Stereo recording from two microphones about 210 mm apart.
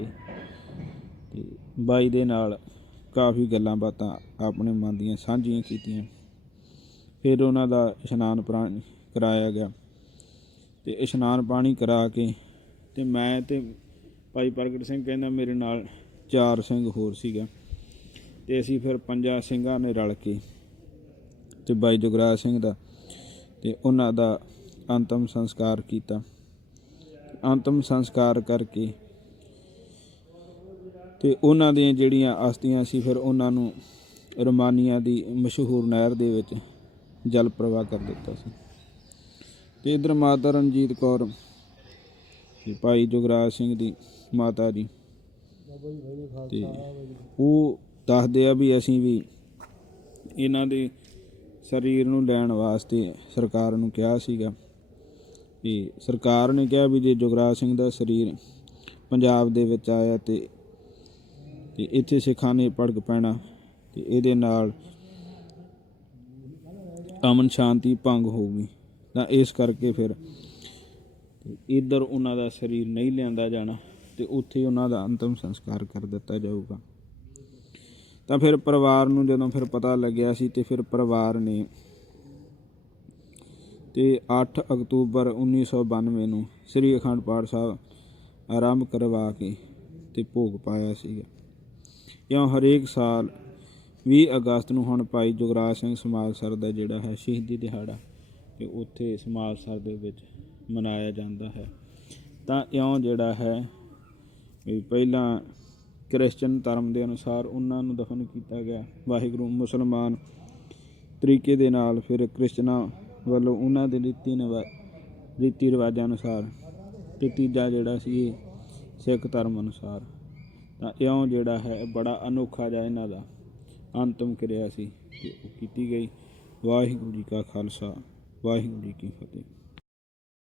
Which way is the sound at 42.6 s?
30° left (ahead or behind).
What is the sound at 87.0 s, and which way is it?
Speech, 25° left (ahead or behind).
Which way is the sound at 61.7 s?
30° left (ahead or behind).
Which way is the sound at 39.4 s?
30° left (ahead or behind).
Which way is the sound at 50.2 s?
30° left (ahead or behind).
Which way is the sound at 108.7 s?
30° left (ahead or behind).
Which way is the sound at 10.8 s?
30° left (ahead or behind).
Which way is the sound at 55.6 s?
25° left (ahead or behind).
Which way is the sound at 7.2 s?
25° left (ahead or behind).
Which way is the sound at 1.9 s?
25° left (ahead or behind).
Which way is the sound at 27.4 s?
25° left (ahead or behind).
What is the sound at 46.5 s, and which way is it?
Speech, 30° left (ahead or behind).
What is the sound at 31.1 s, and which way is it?
Speech, 25° left (ahead or behind).